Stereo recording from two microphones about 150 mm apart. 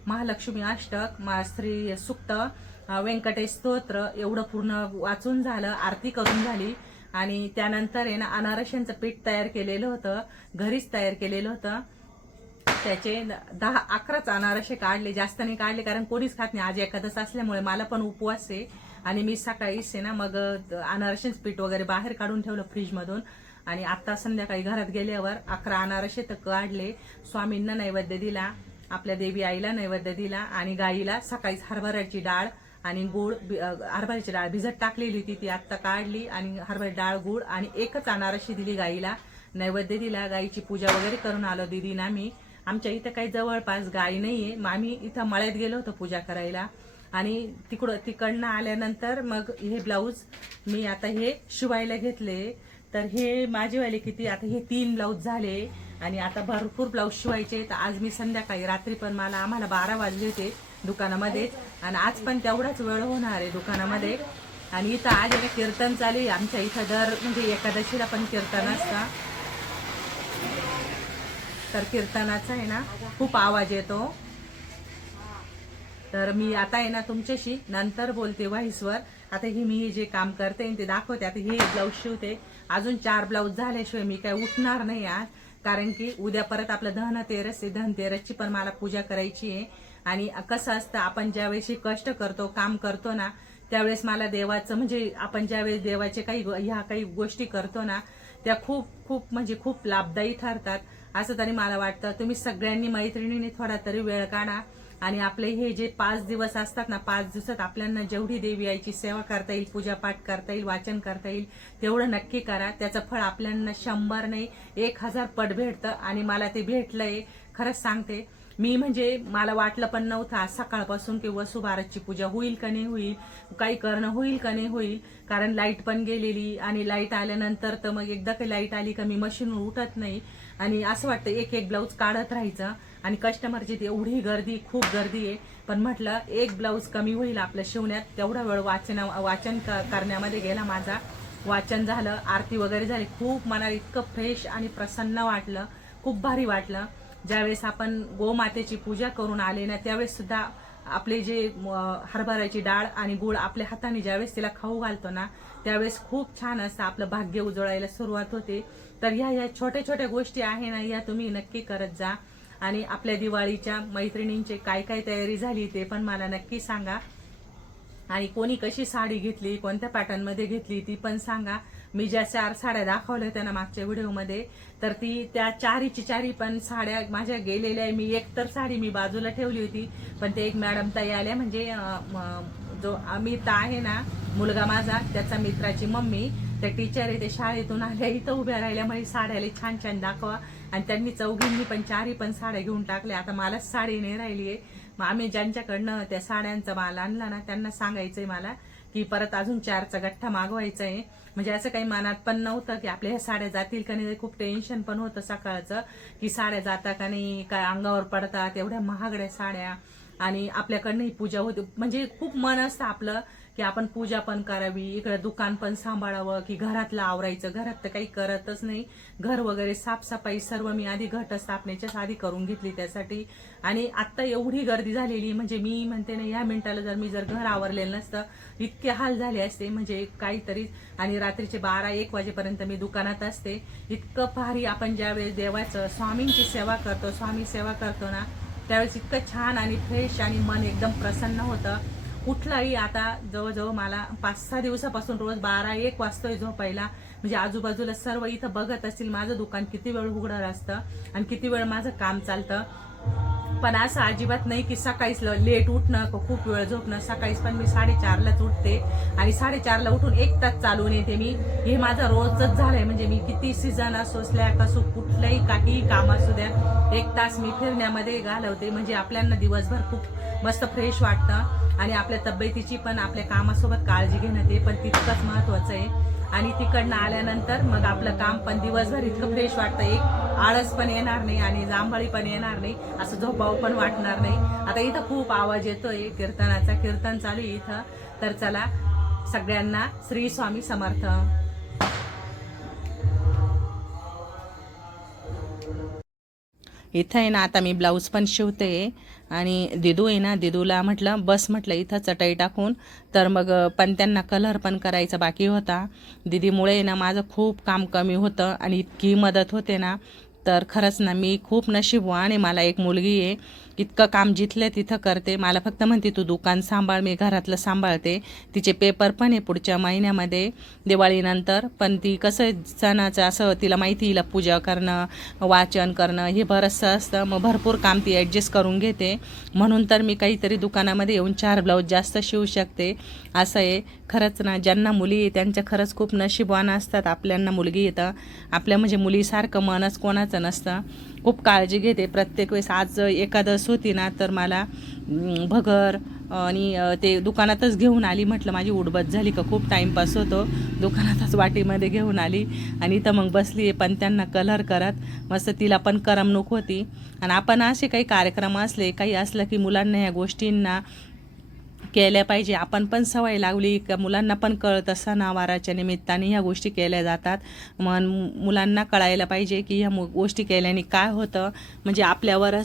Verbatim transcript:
महालक्ष्मी अष्टक, श्री सुक्त, व्यंकटेश स्तोत्र एवढं पूर्ण वाचून झालं, आरती करून झाली आणि त्यानंतर आहे ना अनारशांचं पीठ तयार केलेलं होतं, घरीच तयार केलेलं होतं. त्याचे दहा अकराच अनारसे काढले, जास्त नाही काढले कारण कोणीच खात नाही. आज एकादश असल्यामुळे मला पण उपवास आहे आणि मी सकाळीच आहे ना मग अनारशांचं पीठ वगैरे बाहेर काढून ठेवलं फ्रीजमधून आणि आता संध्याकाळी घरात गेल्यावर अकरा अनारसे तर काढले. स्वामींना नैवेद्य दिला, आपल्या देवी आईला नैवेद्य दिला आणि गाईला सकाळीच हरभऱ्याची डाळ आणि गुळ, हरभऱ्याची डाळ भिजत टाकलेली होती ती आत्ता काढली आणि हरभऱ्याची डाळ गुळ आणि एकच अनारशी दिली गाईला, नैवेद्य दिला. गाईची पूजा वगैरे करून आलो दीदीना मी. आमच्या इथं काही जवळपास गाय नाहीये, मग आम्ही इथं मळ्यात गेलो होतो पूजा करायला आणि तिकडं तिकडनं आल्यानंतर मग हे ब्लाऊज मी आता हे शिवायला घेतले. तर हे माझेवाले किती आता हे तीन ब्लाऊज झाले आणि आता भरपूर ब्लाऊज शिवायचे. तर आज मी संध्याकाळी रात्री पण मला आम्हाला बारा वाजले होते दुकानामध्ये आणि आज पण तेवढाच वेळ होणार आहे दुकानामध्ये. आणि इथं आज एक कीर्तन चालू आहे आमच्या इथं, दर म्हणजे एकादशीला पण कीर्तन असतं. तर कीर्तनाचा आहे ना खूप आवाज येतो. तर मी आता आहे ना तुमच्याशी नंतर बोलते व्हॉइसवर. आता ही मी जे काम करते ते दाखवते. आता हे ब्लाऊज शिवते, अजून चार ब्लाऊज झाल्याशिवाय मी काय उठणार नाही आज, कारण की उद्या परत आपलं धनतेरस आहे, धनतेरसची पण मला पूजा करायची आहे. आणि कसं असतं आपण ज्यावेळेस कष्ट करतो काम करतो ना त्यावेळेस मला देवाचं म्हणजे आपण ज्यावेळेस देवाचे काही ह्या काही गोष्टी करतो ना त्या खूप खूप म्हणजे खूप लाभदायी ठरतात असं तरी मला वाटतं. तुम्ही सगळ्यांनी मैत्रिणीने थोडा तरी वेळ काढा आणि आपले हे जे पाच दिवस असतात ना पाच दिवसात आपल्याला जेवढी देवी आईची सेवा करता येईल, पूजापाठ करता येईल, वाचन करता येईल तेवढं नक्की करा. त्याचं फळ आपल्याला शंभर नाही एक हजार पट भेटतं आणि मला ते भेटलंय खरंच सांगते. मी म्हणजे मला वाटलं पण नव्हतं आज सकाळपासून की वसुबारसची पूजा होईल का नाही होईल, काही करणं होईल का नाही होईल, कारण लाईट पण गेलेली आणि लाईट आल्यानंतर तर मग एकदा काही लाईट आली का मी मशीनवर उठत नाही आणि असं वाटतं एक एक ब्लाऊज काढत राहायचं. आणि कस्टमरची एवढी गर्दी खूप गर्दी आहे पण म्हटलं एक ब्लाऊज कमी होईल आपल्या शिवण्यात, तेवढा वेळ वाचन वाचन करण्यामध्ये गेला माझा. वाचन झालं, आरती वगैरे झाली, खूप मनाला इतकं फ्रेश आणि प्रसन्न वाटलं, खूप भारी वाटलं. ज्यावेळेस आपण गोमातेची पूजा करून आले ना त्यावेळेस सुद्धा आपले जे हरभऱ्याची डाळ आणि गुळ आपल्या हाताने ज्यावेळेस तिला खाऊ घालतो ना त्यावेळेस खूप छान असतं, आपलं भाग्य उजळायला सुरुवात होते. तर ह्या ह्या छोट्या छोट्या गोष्टी आहे ना ह्या तुम्ही नक्की करत जा. आणि आपल्या दिवाळीच्या मैत्रिणींचे काय काय तयारी झाली ते पण मला नक्की सांगा आणि कोणी कशी साडी घेतली, कोणत्या पॅटर्नमध्ये घेतली ती पण सांगा. मी ज्या चार साड्या दाखवल्या होत्या ना मागच्या व्हिडिओमध्ये तर ती त्या चारीची चारी पण साड्या माझ्या गेलेल्या आहे. मी एक तर साडी मी बाजूला ठेवली होती पण ते एक मॅडम ताई आल्या म्हणजे जो अमित आहे ना मुलगा माझा त्याचा मित्राची मम्मी त्या टीचर आहे, ते शाळेतून आल्या इथं उभ्या राहिल्या म्हणजे साड्याला छान छान दाखवा आणि त्यांनी चौघींनी पण चारी पण साड्या घेऊन टाकल्या. आता मलाच साडी नाही राहिली आहे, मग आम्ही ज्यांच्याकडनं त्या साड्यांचा माल आणला ना त्यांना सांगायचंय मला की परत अजून चारचा गठ्ठा मागवायचा आहे. म्हणजे असं काही मनात पण नव्हतं की आपल्या ह्या साड्या जातील का नाही. खूप टेन्शन पण होतं सकाळचं की साड्या जाता का नाही, काय अंगावर पडतात एवढ्या महागड्या साड्या, आणि आपल्याकडनं पूजा होती. म्हणजे खूप मन असतं आपलं की आपण पूजा पण करावी, इकडे दुकान पण सांभाळावं, की घरातलं आवरायचं. घरात तर काही करतच नाही, घर वगैरे साफसफाई सर्व मी आधी घटस्थापनेच्या आधी करून घेतली त्यासाठी. आणि आत्ता एवढी गर्दी झालेली, म्हणजे मी म्हणते ना या मिनिटाला जर मी जर घर आवरलेलं नसतं इतके हाल झाले असते म्हणजे काहीतरी. आणि रात्रीचे बारा एक वाजेपर्यंत मी दुकानात असते. इतकं भारी आपण ज्यावेळेस देवाचं स्वामींची सेवा करतो, स्वामी सेवा करतो ना, त्यावेळेस इतकं छान आणि फ्रेश आणि मन एकदम प्रसन्न होतं. कुठलाही आता जवळजवळ मला पाच सहा दिवसापासून रोज बारा एक वाजतोय झोपायला. म्हणजे आजूबाजूला सर्व इथं बघत असतील माझं दुकान किती वेळ उघडं असतं आणि किती वेळ माझं काम चालतं. पण असं अजिबात नाही की सकाळीच लेट उठणं, खूप वेळ झोपणं. सकाळीच पण मी साडेचारलाच उठते आणि साडेचारला उठून एक तास चालवून येते मी. हे माझं रोजच झालंय. म्हणजे मी किती सीझन असो, स्लॅक असो, कुठलंही काही काम असू द्या, एक तास मी फिरण्यामध्ये घालवते. म्हणजे आपल्याला दिवसभर खूप मस्त फ्रेश वाटतं आणि आपल्या तब्येतीची पण आपल्या कामासोबत काळजी घेणं ते पण तितकंच महत्वाचं आहे. आणि तिकडनं आल्यानंतर मग आपलं काम पण दिवसभर इतकं फ्रेश वाटतं, एक आळस पण येणार नाही आणि जांभळी पण येणार नाही, असं झोपावं पण वाटणार नाही. आता इथं खूप आवाज येतोय कीर्तनाचा, कीर्तन चालू आहे इथं. तर चला सगळ्यांना श्री स्वामी समर्थ. इथं आहे ना आता मी ब्लाऊज पण शिवते आणि दिदू आहे ना, दिदूला म्हटलं बस म्हटलं इथं चटई टाकून. तर मग पण त्यांना कलर पण करायचा बाकी होता. दिदीमुळे ना माझं खूप काम कमी होतं आणि इतकी मदत होते ना. तर खरंच ना मी खूप नशीबवान आहे, मला एक मुलगी आहे. इतकं काम जिथलं तिथं करते. मला फक्त म्हणते तू दुकान सांभाळ, मी घरातलं सांभाळते. तिचे पेपर पण आहे पुढच्या महिन्यामध्ये दिवाळीनंतर. पण ती कसं सणाचं असं तिला माहिती, हिला पूजा करणं, वाचन करणं हे बरंचसं असतं. मग भरपूर काम ती ॲडजस्ट करून घेते. म्हणून तर मी काहीतरी दुकानामध्ये येऊन चार ब्लाऊज जास्त शिवू शकते असं आहे. खरंच ना ज्यांना मुली आहे त्यांच्या खरंच खूप नशीबवान असतात. आपल्यांना मुलगी येतं, आपल्या म्हणजे मुलीसारखं मनच कोणाचं नसतं. खूप काळजी घेते प्रत्येक वेळेस. आज एकादश होती ना, तर मला भगर आणि ते दुकानातच घेऊन आली. म्हटलं माझी उडबत झाली का, खूप टाईमपास होतो, दुकानातच वाटीमध्ये घेऊन आली आणि इथं मग बसली आहे पण त्यांना कलर करत. मस्त तिला पण करमणूक होती. आणि आपण असे काही कार्यक्रम असले काही असलं की मुलांना या गोष्टींना केल्या पाहिजे. आपण पण सवय लावली का मुलांना पण कळतं, सणावाराच्या निमित्ताने ह्या गोष्टी केल्या जातात. मग मुलांना कळायला पाहिजे की ह्या गोष्टी केल्याने काय होतं. म्हणजे आपल्यावर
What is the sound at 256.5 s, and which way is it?
A woman's voice, 15° left (ahead or behind).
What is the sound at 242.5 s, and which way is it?
A woman's voice, 15° left (ahead or behind).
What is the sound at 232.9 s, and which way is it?
A woman's voice, 15° left (ahead or behind).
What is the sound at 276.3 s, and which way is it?
A woman's voice, 15° left (ahead or behind).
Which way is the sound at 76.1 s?
15° left (ahead or behind).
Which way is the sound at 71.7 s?
15° left (ahead or behind).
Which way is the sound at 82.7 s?
15° left (ahead or behind).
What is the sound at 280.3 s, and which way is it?
A woman's voice, 15° left (ahead or behind).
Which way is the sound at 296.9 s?
5° right (ahead or behind).